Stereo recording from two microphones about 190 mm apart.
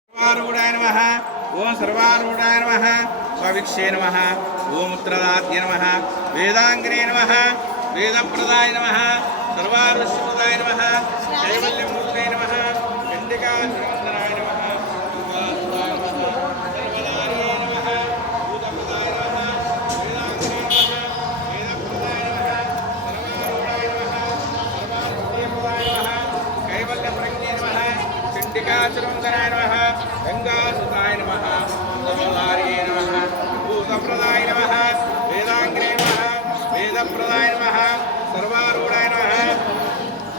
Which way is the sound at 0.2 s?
35° right (ahead or behind).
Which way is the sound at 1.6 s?
50° right (ahead or behind).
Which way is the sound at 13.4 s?
45° right (ahead or behind).